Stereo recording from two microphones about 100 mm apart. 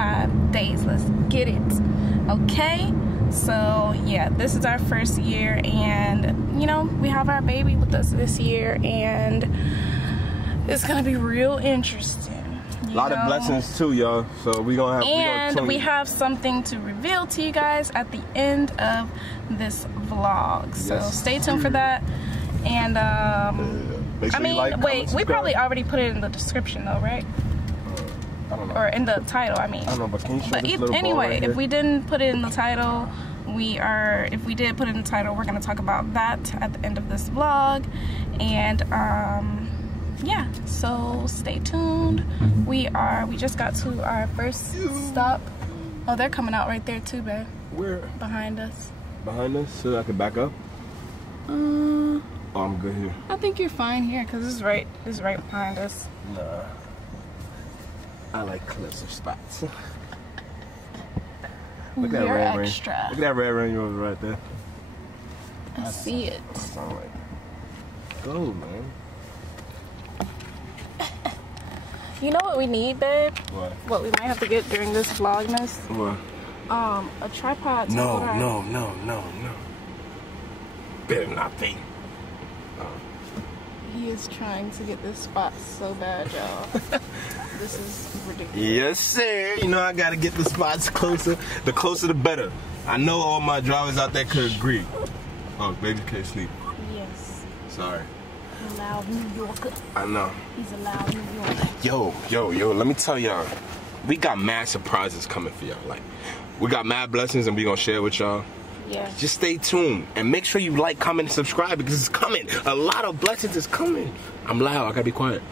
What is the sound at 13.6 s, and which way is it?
Speech, 25° right (ahead or behind).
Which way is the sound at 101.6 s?
40° left (ahead or behind).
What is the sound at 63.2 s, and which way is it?
Speech, 30° right (ahead or behind).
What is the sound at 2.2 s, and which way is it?
Speech, 5° left (ahead or behind).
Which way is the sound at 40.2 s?
5° left (ahead or behind).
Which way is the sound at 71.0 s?
40° right (ahead or behind).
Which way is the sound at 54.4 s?
Centre (ahead or behind).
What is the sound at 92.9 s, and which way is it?
Speech, 20° left (ahead or behind).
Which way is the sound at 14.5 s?
5° left (ahead or behind).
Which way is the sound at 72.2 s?
35° right (ahead or behind).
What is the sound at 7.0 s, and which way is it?
Speech, 20° right (ahead or behind).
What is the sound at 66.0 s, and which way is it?
A woman's voice, 15° right (ahead or behind).